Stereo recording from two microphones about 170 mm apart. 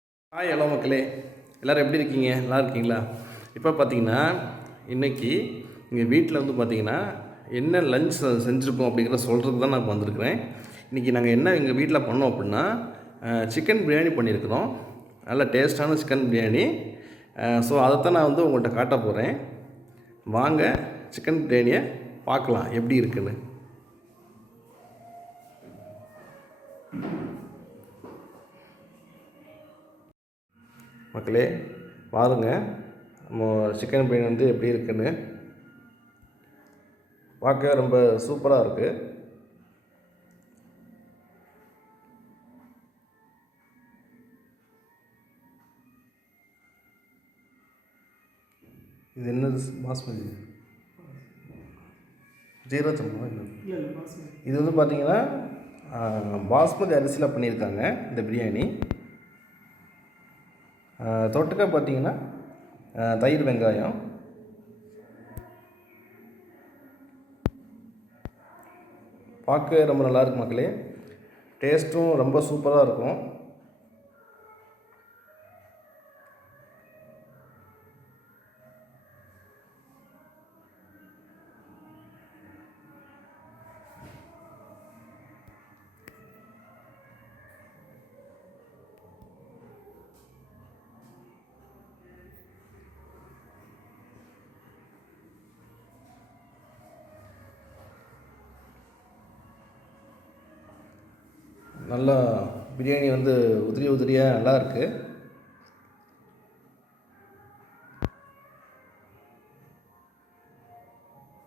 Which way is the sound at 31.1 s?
20° left (ahead or behind).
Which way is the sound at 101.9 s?
25° left (ahead or behind).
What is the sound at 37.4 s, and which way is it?
A man's voice, 15° left (ahead or behind).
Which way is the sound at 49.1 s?
15° left (ahead or behind).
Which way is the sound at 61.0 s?
10° left (ahead or behind).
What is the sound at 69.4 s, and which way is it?
A man's voice, 10° left (ahead or behind).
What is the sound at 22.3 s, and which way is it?
A man's voice, centre (ahead or behind).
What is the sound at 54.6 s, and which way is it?
A man's voice, 10° left (ahead or behind).